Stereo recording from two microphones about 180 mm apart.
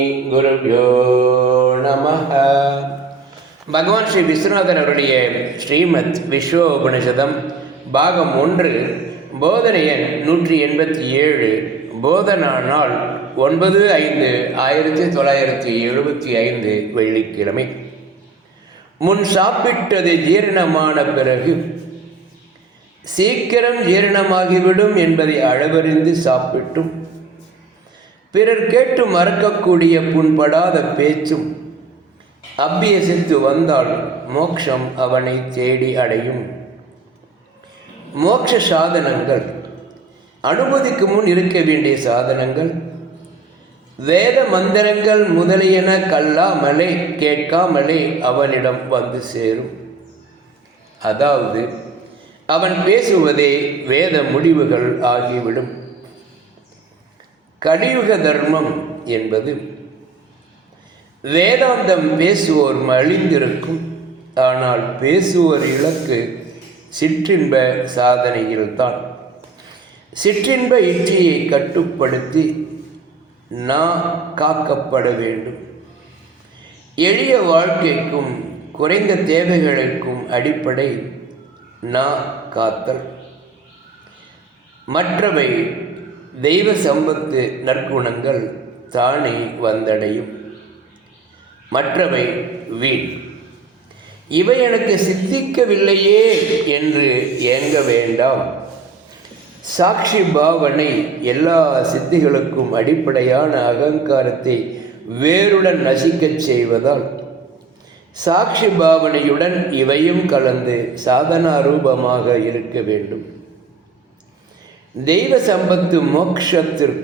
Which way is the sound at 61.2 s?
25° right (ahead or behind).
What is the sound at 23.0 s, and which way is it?
A man's voice, 25° right (ahead or behind).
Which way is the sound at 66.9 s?
25° right (ahead or behind).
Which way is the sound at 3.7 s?
25° right (ahead or behind).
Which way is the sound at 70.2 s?
25° right (ahead or behind).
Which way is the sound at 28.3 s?
25° right (ahead or behind).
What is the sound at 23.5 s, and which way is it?
A man's voice, 25° right (ahead or behind).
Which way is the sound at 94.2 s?
25° right (ahead or behind).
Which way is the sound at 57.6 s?
25° right (ahead or behind).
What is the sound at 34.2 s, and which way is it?
A man's voice, 25° right (ahead or behind).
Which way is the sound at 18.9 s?
25° right (ahead or behind).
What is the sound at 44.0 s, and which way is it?
A man's voice, 25° right (ahead or behind).